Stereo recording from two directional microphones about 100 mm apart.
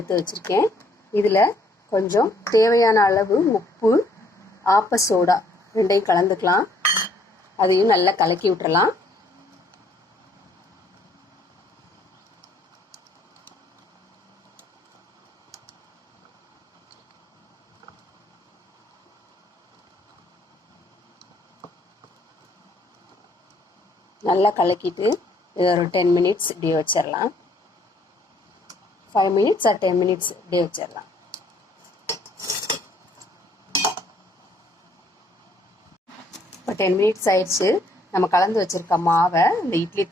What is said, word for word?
எடுத்து வச்சுருக்கேன். இதில் கொஞ்சம் தேவையான அளவு உப்பு, ஆப்ப சோடா ரெண்டையும் கலந்துக்கலாம். அதையும் நல்லா கலக்கி விட்டுறலாம். நல்லா கலக்கிட்டு இது ஒரு டென் மினிட்ஸ் இப்படியே வச்சிடலாம். Five minutes R ten minutes இப்படியே வச்சிடலாம். இப்போ டென் மினிட்ஸ் ஆயிடுச்சு. நம்ம கலந்து வச்சிருக்க மாவை இந்த இட்லி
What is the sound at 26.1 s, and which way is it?
Speech, 40° right (ahead or behind).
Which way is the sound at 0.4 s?
25° left (ahead or behind).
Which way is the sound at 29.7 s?
35° right (ahead or behind).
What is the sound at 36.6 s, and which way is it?
A woman's voice, 30° left (ahead or behind).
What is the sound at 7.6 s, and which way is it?
Speech, 35° right (ahead or behind).